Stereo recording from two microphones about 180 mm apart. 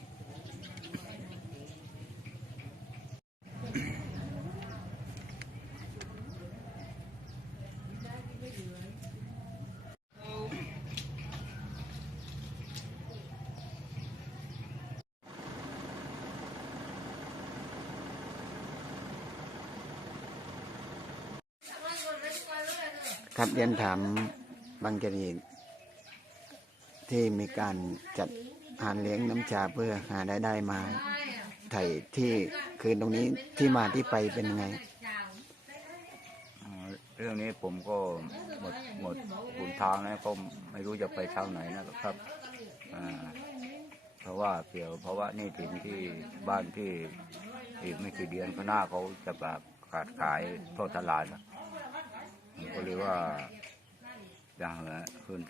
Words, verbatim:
ครับเรียนถามบางกรณีที่มีการจัดอาหารเลี้ยงน้ำชาเพื่อหารายได้มาไถ่ที่คือตรงนี้ที่มาที่ไปเป็นยังไงเรื่องนี้ผมก็หมดหมดหนทางแล้วก็ไม่รู้จะไปทางไหนนะครับเพราะว่าเกี่ยวเพราะว่านี่ถิ่นที่บ้านที่อีกไม่กี่เดือนข้างหน้าเขาจะแบบขาดขายทอดตลาดผมก็เลยว่าอย่างละคืน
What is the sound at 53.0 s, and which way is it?
Speech, 5° right (ahead or behind).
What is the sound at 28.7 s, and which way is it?
Speech, 5° right (ahead or behind).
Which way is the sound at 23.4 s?
Centre (ahead or behind).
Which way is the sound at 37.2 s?
10° right (ahead or behind).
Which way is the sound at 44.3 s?
5° right (ahead or behind).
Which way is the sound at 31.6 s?
Centre (ahead or behind).